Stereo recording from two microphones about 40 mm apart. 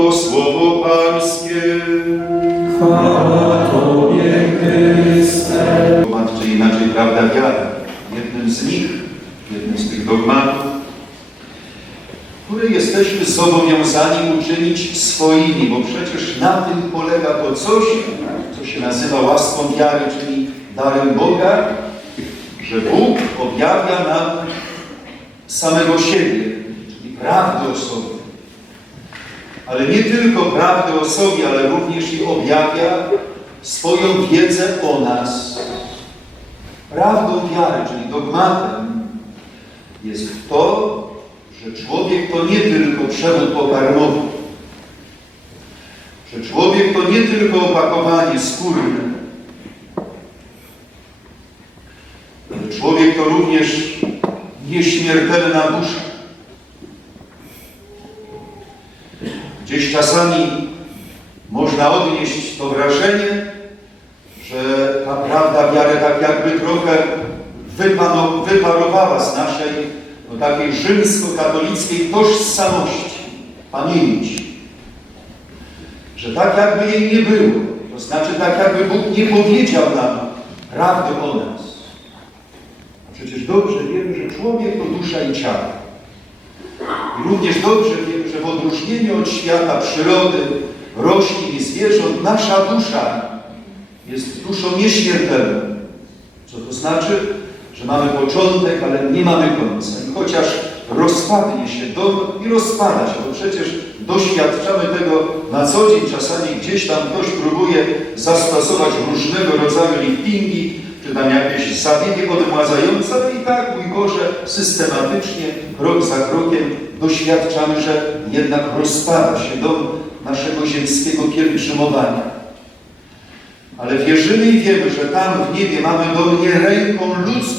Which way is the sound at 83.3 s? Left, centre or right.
Centre.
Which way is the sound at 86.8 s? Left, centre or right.
Centre.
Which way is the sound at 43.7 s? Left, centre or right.
Centre.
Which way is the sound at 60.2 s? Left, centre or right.
Centre.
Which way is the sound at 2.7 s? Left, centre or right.
Centre.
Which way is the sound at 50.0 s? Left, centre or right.
Right.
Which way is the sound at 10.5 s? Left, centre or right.
Centre.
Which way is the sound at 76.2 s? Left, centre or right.
Centre.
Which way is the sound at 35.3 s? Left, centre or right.
Centre.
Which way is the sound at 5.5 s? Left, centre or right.
Centre.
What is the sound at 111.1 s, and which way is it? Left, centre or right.
A man's voice, centre.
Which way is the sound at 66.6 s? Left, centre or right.
Centre.